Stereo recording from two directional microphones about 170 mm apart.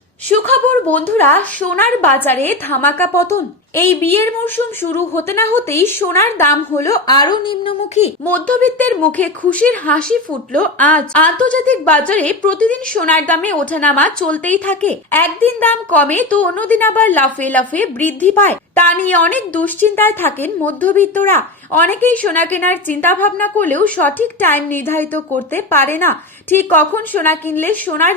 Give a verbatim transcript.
সুখবর বন্ধুরা, সোনার বাজারে ধামাকা পতন। এই বিয়ের মরশুম শুরু হতে না হতেই সোনার দাম হলো আরো নিম্নমুখী। মধ্যবিত্তের মুখে খুশির হাসি ফুটলো আজ। আন্তর্জাতিক বাজারে প্রতিদিন সোনার দামে ওঠানামা চলতেই থাকে। একদিন দাম কমে তো অন্যদিন আবার লাফে লাফে বৃদ্ধি পায়। তা নিয়ে অনেক দুশ্চিন্তায় থাকেন মধ্যবিত্তরা। অনেকেই সোনা কেনার চিন্তা ভাবনা করলেও সঠিক টাইম নির্ধারিত করতে পারে না, ঠিক কখন সোনা কিনলে সোনার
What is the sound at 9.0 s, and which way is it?
A woman's voice, 10° left (ahead or behind).